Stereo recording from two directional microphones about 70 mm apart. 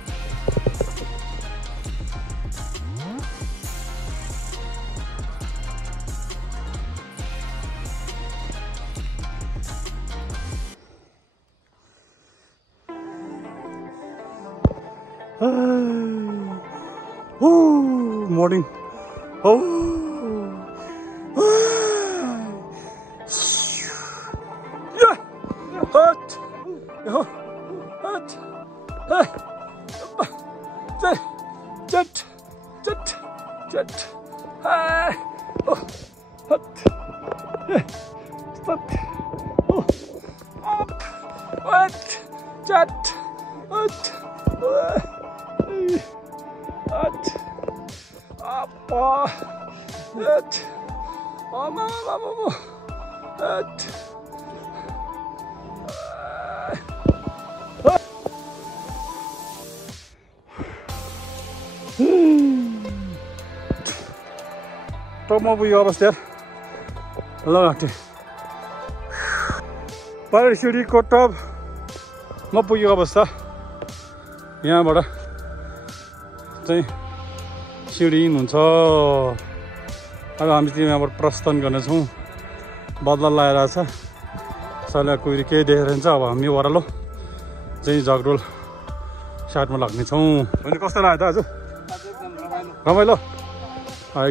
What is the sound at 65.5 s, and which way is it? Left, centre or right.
Speech, right.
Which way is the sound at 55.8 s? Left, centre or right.
Centre.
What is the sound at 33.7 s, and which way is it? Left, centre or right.
Speech, right.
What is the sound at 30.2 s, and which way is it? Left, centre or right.
Music, right.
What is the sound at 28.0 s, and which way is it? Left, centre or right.
Music, centre.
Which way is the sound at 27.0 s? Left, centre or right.
Right.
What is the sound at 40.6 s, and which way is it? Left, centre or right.
Music, right.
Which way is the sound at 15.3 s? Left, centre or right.
Right.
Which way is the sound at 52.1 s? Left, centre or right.
Right.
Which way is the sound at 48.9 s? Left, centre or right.
Right.